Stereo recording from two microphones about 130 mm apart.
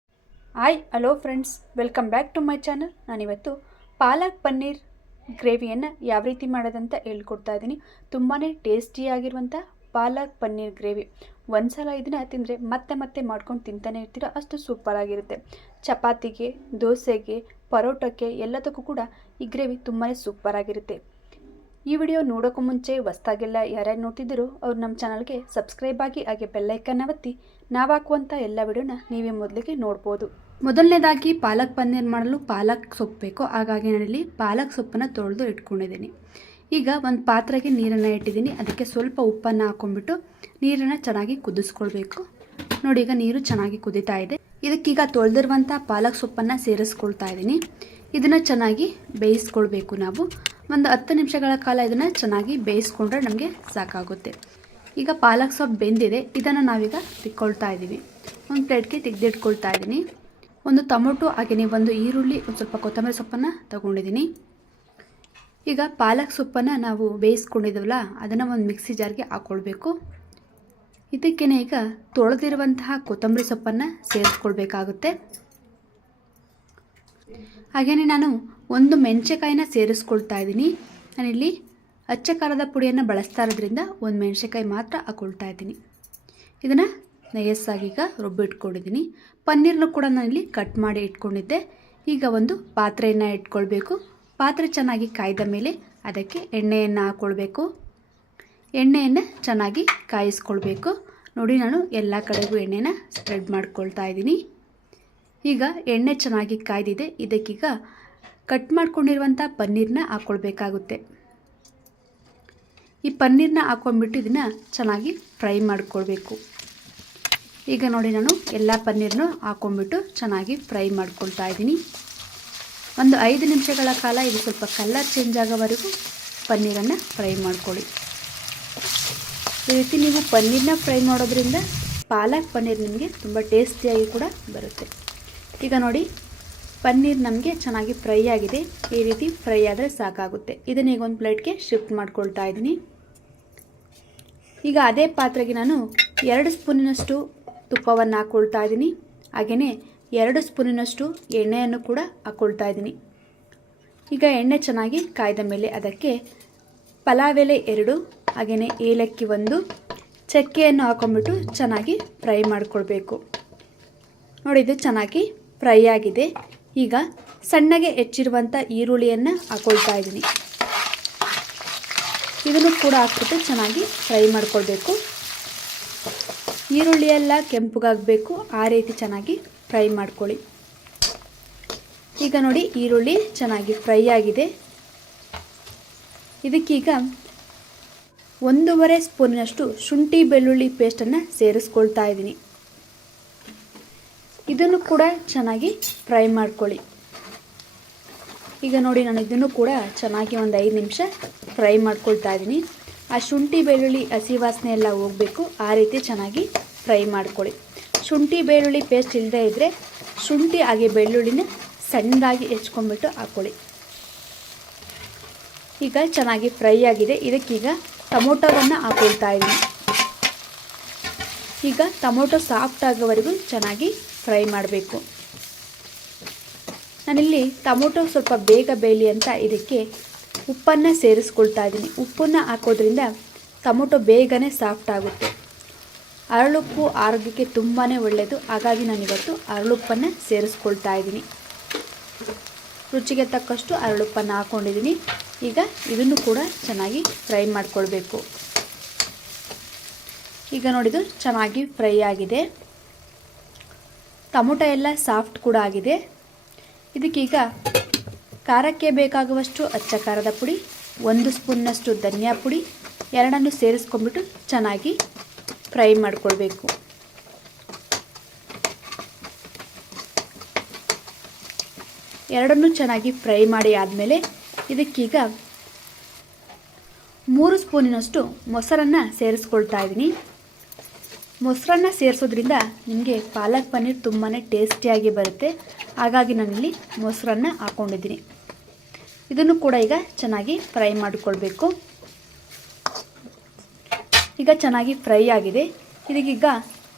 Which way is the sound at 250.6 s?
Centre (ahead or behind).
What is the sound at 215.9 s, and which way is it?
Speech, 5° right (ahead or behind).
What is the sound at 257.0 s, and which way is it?
Speech, centre (ahead or behind).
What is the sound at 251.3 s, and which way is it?
Speech, centre (ahead or behind).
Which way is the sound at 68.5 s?
10° right (ahead or behind).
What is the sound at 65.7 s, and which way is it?
A woman's voice, 15° right (ahead or behind).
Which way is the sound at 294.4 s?
10° right (ahead or behind).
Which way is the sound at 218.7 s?
5° right (ahead or behind).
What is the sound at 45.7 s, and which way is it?
A woman's voice, 15° right (ahead or behind).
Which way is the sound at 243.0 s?
Centre (ahead or behind).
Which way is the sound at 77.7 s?
10° right (ahead or behind).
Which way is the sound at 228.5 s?
5° right (ahead or behind).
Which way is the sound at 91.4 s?
15° right (ahead or behind).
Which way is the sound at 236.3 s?
5° right (ahead or behind).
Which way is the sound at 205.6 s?
5° right (ahead or behind).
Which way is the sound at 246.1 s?
5° left (ahead or behind).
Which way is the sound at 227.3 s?
Centre (ahead or behind).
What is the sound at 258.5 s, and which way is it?
Speech, centre (ahead or behind).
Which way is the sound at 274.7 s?
5° left (ahead or behind).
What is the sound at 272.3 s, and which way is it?
Speech, centre (ahead or behind).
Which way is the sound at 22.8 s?
5° right (ahead or behind).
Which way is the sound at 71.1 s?
15° right (ahead or behind).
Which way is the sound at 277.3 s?
5° right (ahead or behind).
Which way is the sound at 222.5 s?
5° right (ahead or behind).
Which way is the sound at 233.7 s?
Centre (ahead or behind).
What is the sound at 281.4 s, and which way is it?
Speech, 5° right (ahead or behind).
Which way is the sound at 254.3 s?
Centre (ahead or behind).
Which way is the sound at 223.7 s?
Centre (ahead or behind).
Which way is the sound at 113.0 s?
10° right (ahead or behind).